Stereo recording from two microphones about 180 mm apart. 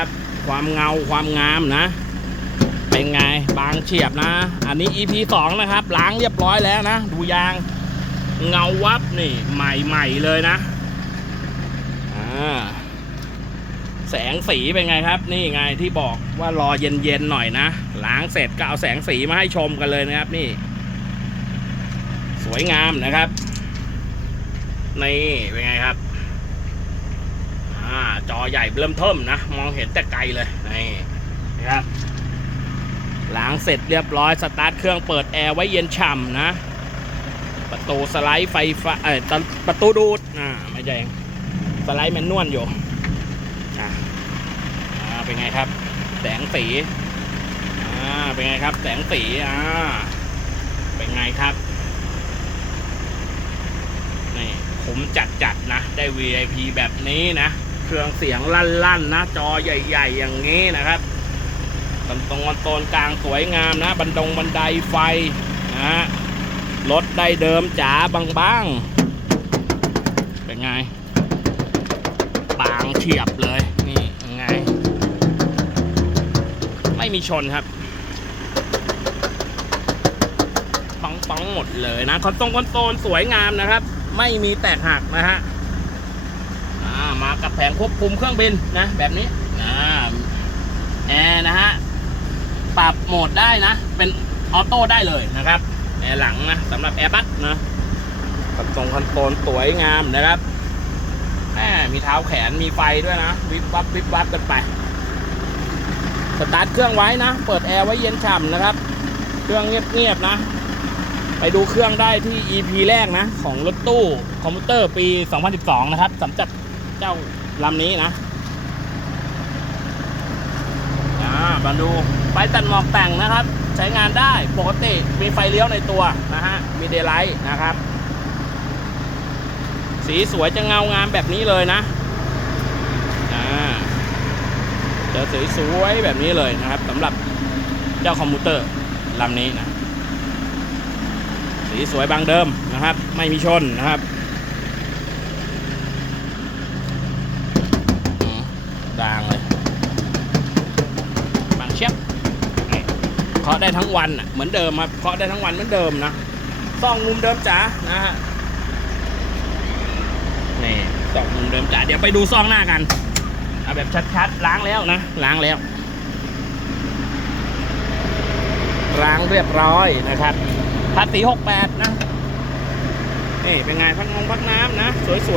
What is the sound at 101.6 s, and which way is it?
Speech, 15° right (ahead or behind).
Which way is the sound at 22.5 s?
5° right (ahead or behind).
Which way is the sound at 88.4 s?
25° left (ahead or behind).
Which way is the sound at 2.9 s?
Centre (ahead or behind).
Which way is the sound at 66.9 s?
5° right (ahead or behind).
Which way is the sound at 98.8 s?
15° right (ahead or behind).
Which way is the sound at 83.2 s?
10° right (ahead or behind).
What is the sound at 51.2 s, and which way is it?
Speech, centre (ahead or behind).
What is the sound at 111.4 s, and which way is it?
Speech, 20° right (ahead or behind).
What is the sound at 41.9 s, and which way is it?
Speech, 10° left (ahead or behind).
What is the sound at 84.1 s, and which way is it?
Speech, 25° right (ahead or behind).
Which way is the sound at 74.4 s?
5° left (ahead or behind).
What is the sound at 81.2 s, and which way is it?
Speech, 5° left (ahead or behind).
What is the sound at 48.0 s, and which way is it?
Speech, centre (ahead or behind).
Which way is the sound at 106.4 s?
20° right (ahead or behind).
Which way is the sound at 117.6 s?
25° right (ahead or behind).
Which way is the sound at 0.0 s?
Centre (ahead or behind).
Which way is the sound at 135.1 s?
10° right (ahead or behind).